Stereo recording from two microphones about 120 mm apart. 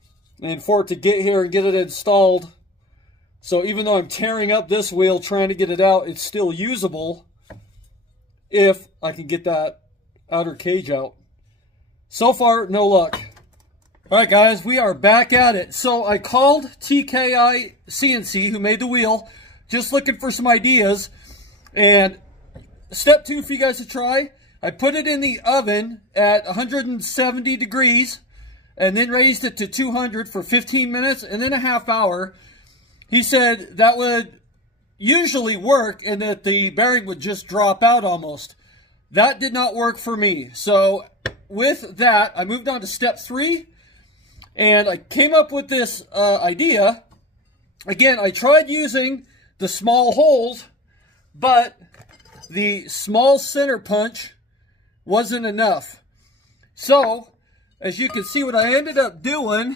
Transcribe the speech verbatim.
and for it to get here and get it installed. So even though I'm tearing up this wheel trying to get it out, it's still usable if I can get that outer cage out. So far, no luck. All right, guys, we are back at it. So I called T K I C N C, who made the wheel, just looking for some ideas. And step two for you guys to try, I put it in the oven at one hundred seventy degrees and then raised it to two hundred for fifteen minutes and then a half hour. He said that would usually work and that the bearing would just drop out almost. That did not work for me. So with that, I moved on to step three. And I came up with this uh, idea. Again, I tried using the small holes, but the small center punch wasn't enough. So, as you can see, what I ended up doing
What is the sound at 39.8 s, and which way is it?
Speech, 40° left (ahead or behind).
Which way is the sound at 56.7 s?
35° left (ahead or behind).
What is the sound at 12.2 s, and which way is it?
Speech, 40° left (ahead or behind).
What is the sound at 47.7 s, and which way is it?
Speech, 35° left (ahead or behind).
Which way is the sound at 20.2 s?
35° left (ahead or behind).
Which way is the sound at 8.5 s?
40° left (ahead or behind).